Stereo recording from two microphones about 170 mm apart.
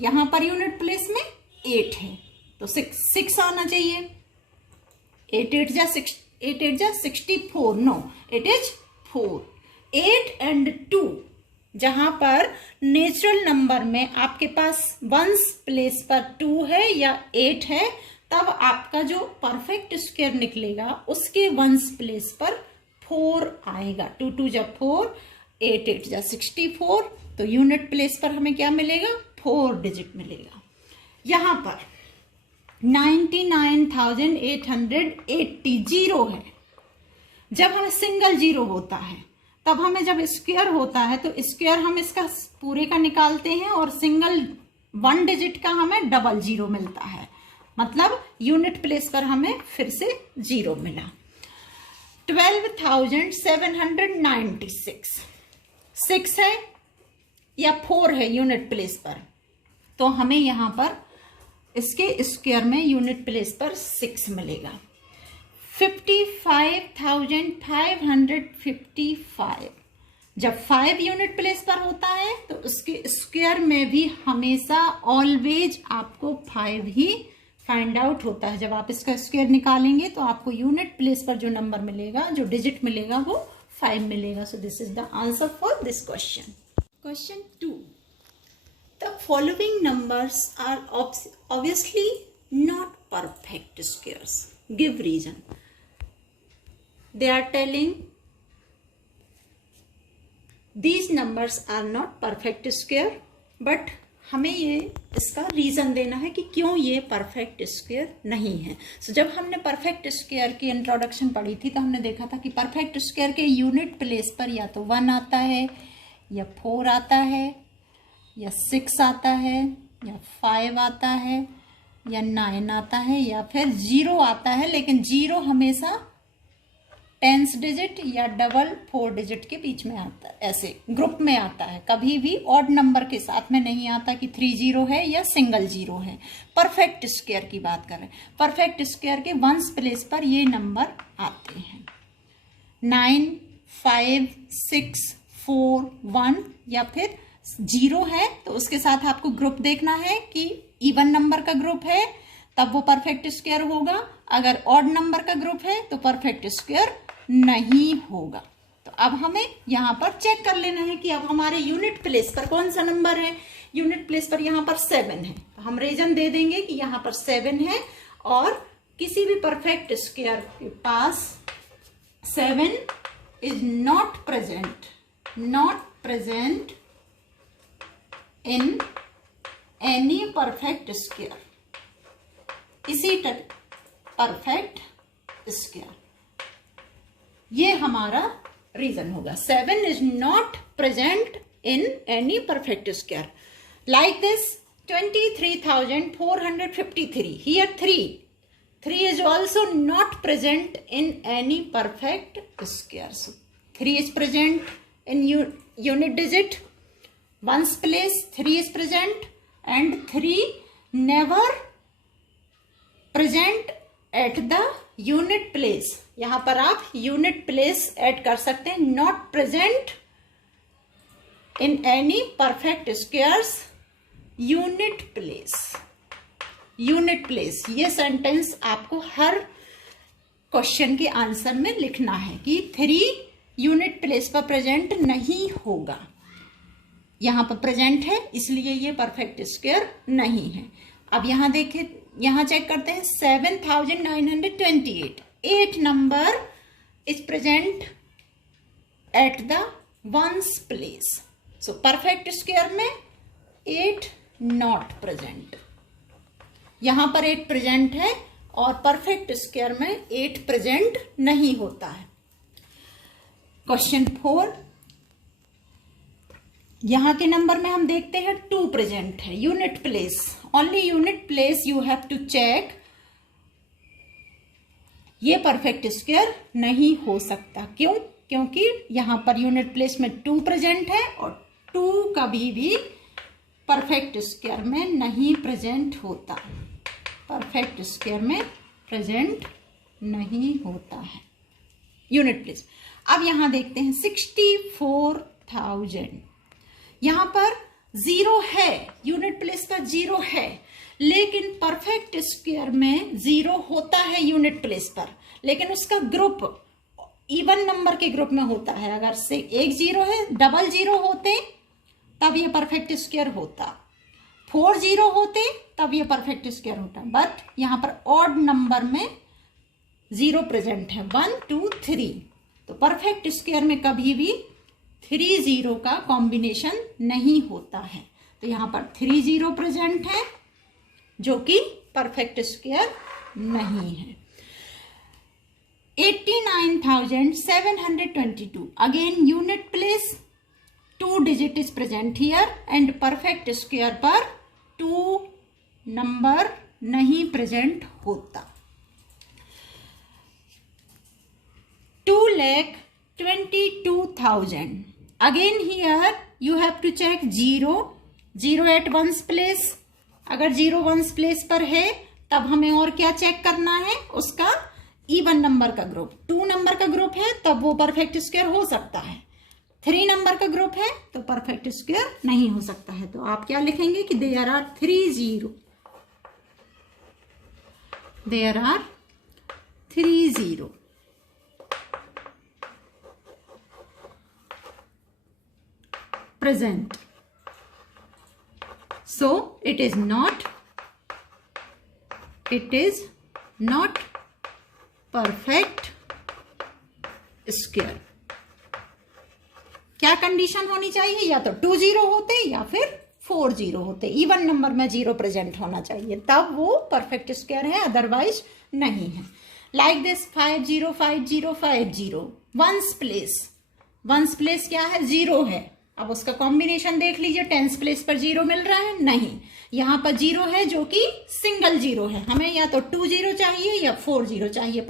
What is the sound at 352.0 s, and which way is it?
A woman's voice, 70° right (ahead or behind).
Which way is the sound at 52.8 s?
65° right (ahead or behind).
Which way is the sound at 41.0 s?
65° right (ahead or behind).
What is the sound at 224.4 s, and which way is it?
A woman's voice, 80° right.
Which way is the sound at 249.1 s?
85° right.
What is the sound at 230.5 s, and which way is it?
A woman's voice, 75° right (ahead or behind).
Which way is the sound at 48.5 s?
65° right (ahead or behind).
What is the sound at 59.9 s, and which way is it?
A woman's voice, 75° right (ahead or behind).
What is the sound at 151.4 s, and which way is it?
A woman's voice, 60° right (ahead or behind).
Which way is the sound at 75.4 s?
50° right (ahead or behind).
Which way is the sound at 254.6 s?
60° right (ahead or behind).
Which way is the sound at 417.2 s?
70° right (ahead or behind).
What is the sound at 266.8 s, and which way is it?
A woman's voice, 55° right (ahead or behind).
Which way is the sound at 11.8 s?
70° right (ahead or behind).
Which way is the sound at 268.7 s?
65° right (ahead or behind).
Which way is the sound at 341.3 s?
65° right (ahead or behind).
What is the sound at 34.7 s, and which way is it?
A woman's voice, 50° right (ahead or behind).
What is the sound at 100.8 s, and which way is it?
A woman's voice, 65° right (ahead or behind).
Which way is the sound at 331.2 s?
70° right (ahead or behind).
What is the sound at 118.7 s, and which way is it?
A woman's voice, 70° right (ahead or behind).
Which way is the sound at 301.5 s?
85° right.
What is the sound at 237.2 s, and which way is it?
A woman's voice, 85° right.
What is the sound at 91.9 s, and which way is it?
A woman's voice, 70° right (ahead or behind).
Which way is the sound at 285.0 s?
65° right (ahead or behind).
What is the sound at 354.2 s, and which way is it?
A woman's voice, 70° right (ahead or behind).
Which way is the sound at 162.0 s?
65° right (ahead or behind).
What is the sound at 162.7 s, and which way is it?
A woman's voice, 80° right.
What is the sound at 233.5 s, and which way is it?
A woman's voice, 70° right (ahead or behind).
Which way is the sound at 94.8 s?
65° right (ahead or behind).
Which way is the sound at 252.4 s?
65° right (ahead or behind).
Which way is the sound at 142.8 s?
85° right.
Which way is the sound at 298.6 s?
85° right.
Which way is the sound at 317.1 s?
70° right (ahead or behind).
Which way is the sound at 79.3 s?
50° right (ahead or behind).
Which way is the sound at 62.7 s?
60° right (ahead or behind).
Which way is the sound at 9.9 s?
70° right (ahead or behind).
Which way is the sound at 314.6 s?
70° right (ahead or behind).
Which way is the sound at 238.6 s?
70° right (ahead or behind).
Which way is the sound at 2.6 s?
60° right (ahead or behind).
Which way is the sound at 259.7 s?
60° right (ahead or behind).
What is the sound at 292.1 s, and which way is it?
A woman's voice, 65° right (ahead or behind).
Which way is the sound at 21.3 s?
55° right (ahead or behind).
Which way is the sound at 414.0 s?
75° right (ahead or behind).